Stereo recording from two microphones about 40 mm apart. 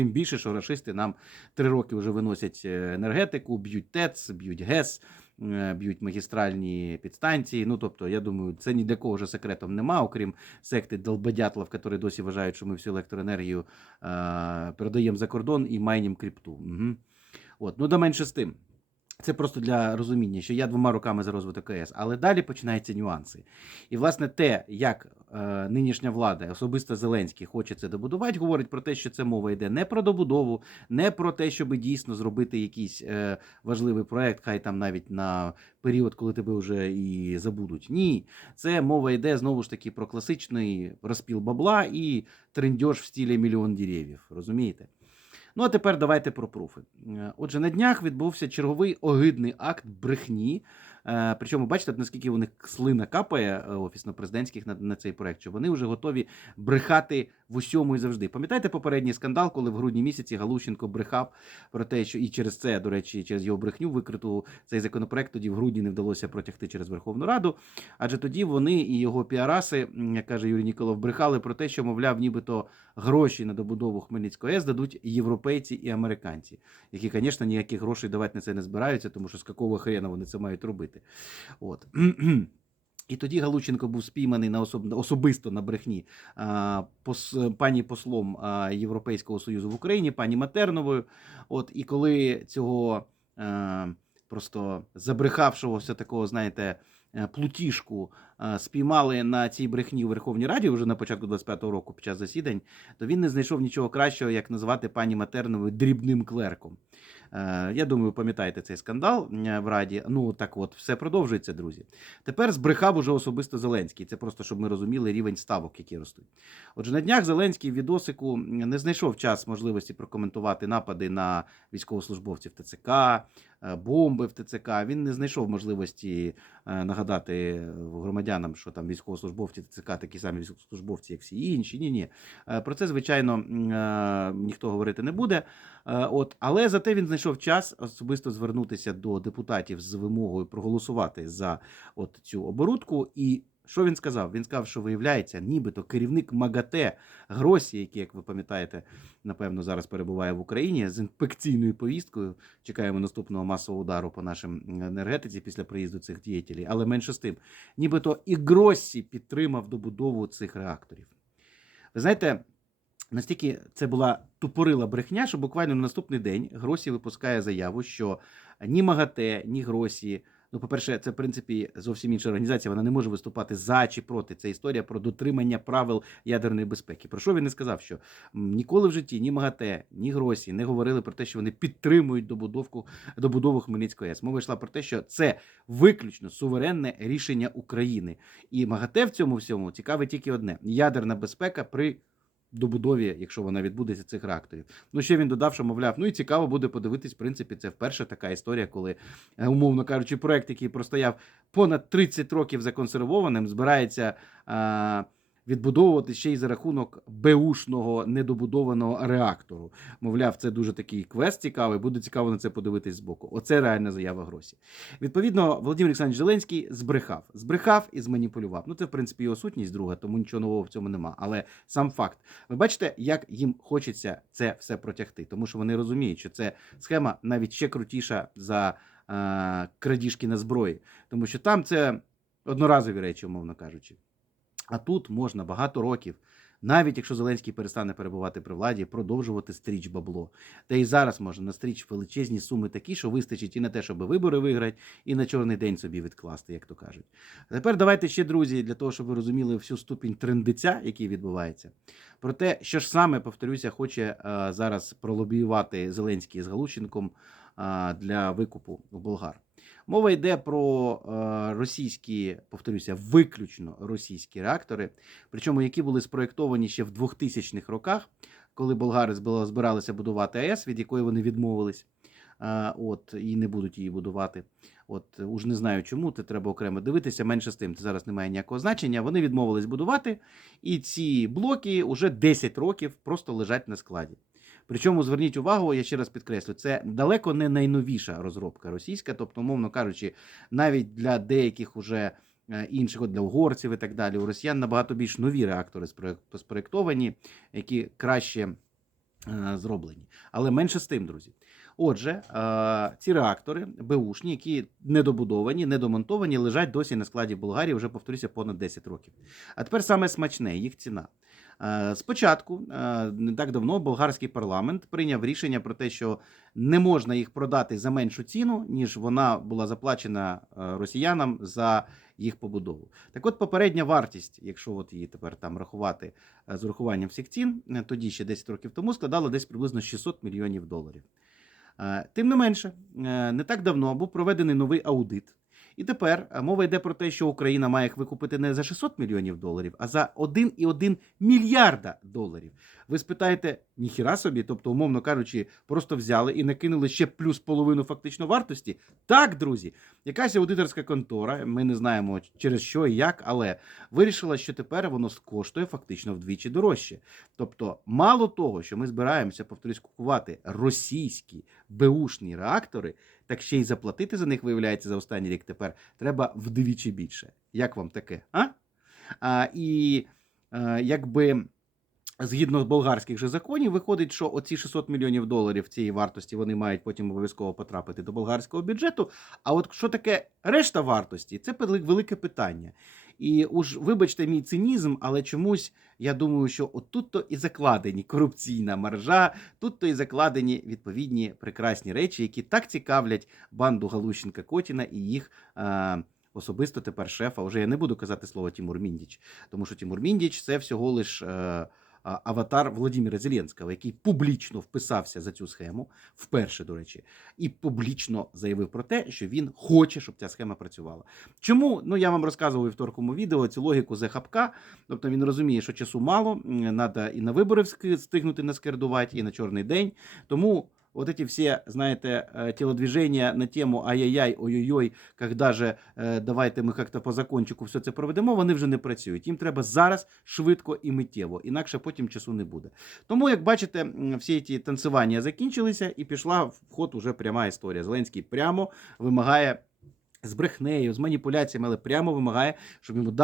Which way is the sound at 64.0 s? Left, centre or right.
Right.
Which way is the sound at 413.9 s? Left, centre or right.
Right.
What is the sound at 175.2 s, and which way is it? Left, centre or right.
Speech, right.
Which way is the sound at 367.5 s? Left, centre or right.
Right.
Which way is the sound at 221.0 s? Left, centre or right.
Right.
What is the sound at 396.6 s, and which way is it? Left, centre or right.
Speech, right.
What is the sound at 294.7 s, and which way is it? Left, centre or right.
Speech, right.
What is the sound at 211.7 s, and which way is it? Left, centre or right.
Speech, right.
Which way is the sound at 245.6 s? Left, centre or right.
Right.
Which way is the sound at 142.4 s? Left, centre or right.
Right.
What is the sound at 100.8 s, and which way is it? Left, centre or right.
Speech, right.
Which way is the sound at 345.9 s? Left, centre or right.
Right.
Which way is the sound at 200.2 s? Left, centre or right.
Right.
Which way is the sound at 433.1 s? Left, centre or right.
Centre.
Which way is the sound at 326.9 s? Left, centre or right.
Right.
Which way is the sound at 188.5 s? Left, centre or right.
Right.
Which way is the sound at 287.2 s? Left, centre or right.
Right.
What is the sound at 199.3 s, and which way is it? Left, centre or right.
Speech, right.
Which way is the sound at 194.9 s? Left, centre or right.
Right.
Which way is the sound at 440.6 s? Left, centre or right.
Right.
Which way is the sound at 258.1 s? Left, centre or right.
Right.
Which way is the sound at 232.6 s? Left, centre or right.
Right.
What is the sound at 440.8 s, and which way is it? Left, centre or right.
Speech, right.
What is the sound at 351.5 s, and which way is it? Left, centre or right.
Speech, right.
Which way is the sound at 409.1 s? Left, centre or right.
Right.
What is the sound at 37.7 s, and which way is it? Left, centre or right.
Speech, right.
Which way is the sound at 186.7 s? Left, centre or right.
Right.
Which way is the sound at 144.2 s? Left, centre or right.
Right.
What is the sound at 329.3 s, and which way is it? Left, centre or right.
Speech, right.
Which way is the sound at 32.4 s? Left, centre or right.
Right.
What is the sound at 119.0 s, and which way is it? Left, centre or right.
Speech, right.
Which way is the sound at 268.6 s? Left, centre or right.
Right.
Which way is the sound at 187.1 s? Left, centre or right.
Centre.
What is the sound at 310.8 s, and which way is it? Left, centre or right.
Speech, right.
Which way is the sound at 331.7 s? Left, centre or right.
Right.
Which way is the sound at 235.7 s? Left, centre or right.
Right.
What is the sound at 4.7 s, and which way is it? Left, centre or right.
Speech, right.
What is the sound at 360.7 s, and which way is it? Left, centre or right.
Speech, right.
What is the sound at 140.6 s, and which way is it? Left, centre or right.
Speech, right.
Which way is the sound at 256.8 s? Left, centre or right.
Centre.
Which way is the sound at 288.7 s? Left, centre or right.
Right.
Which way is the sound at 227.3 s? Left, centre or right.
Right.